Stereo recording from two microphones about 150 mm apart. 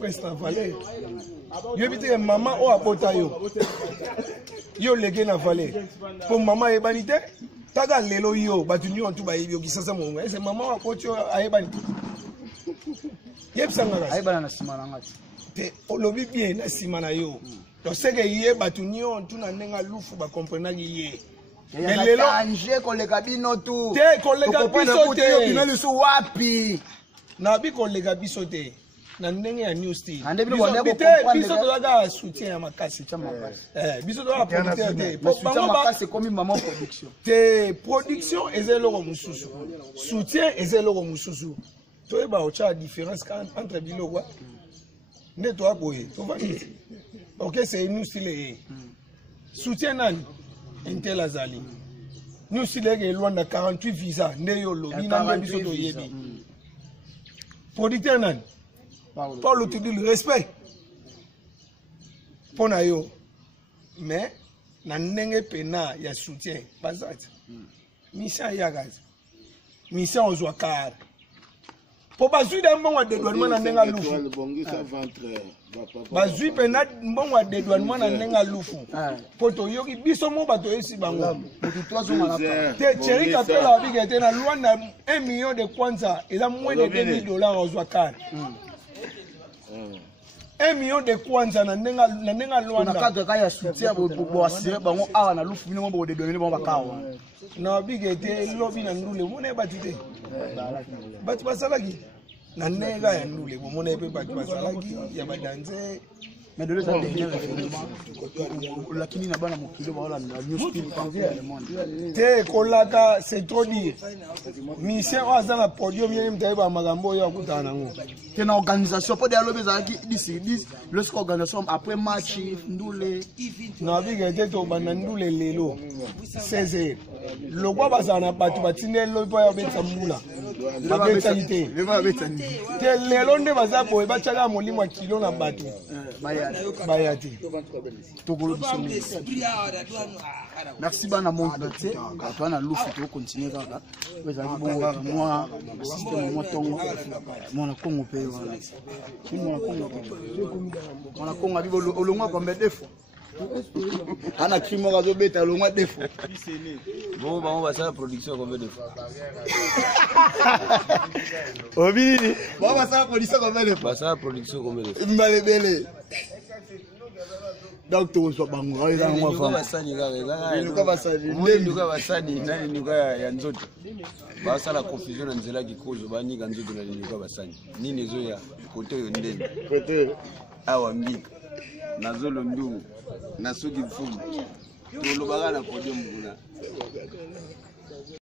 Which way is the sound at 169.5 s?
35° left (ahead or behind).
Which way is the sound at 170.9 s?
55° right (ahead or behind).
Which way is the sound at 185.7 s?
45° right (ahead or behind).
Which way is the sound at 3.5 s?
35° left (ahead or behind).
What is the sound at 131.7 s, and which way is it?
A man's voice, 15° left (ahead or behind).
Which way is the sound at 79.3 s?
10° right (ahead or behind).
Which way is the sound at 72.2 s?
15° right (ahead or behind).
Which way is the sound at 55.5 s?
15° right (ahead or behind).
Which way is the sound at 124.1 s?
15° right (ahead or behind).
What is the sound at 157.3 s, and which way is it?
Speech, 10° right (ahead or behind).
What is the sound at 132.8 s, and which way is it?
Speech, 10° right (ahead or behind).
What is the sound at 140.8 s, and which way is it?
A man's voice, 10° left (ahead or behind).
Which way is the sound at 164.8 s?
50° right (ahead or behind).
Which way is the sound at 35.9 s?
10° left (ahead or behind).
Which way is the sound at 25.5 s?
15° left (ahead or behind).